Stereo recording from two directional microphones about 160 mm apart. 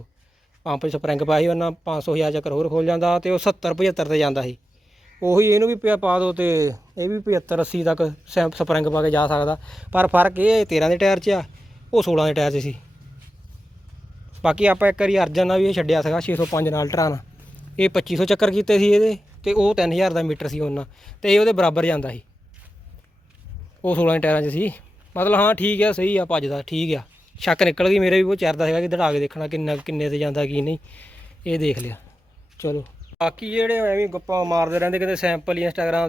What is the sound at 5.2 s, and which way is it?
Speech, 15° right (ahead or behind).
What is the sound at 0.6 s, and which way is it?
A man's voice, centre (ahead or behind).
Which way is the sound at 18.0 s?
Centre (ahead or behind).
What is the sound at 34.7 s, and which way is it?
Speech, 10° right (ahead or behind).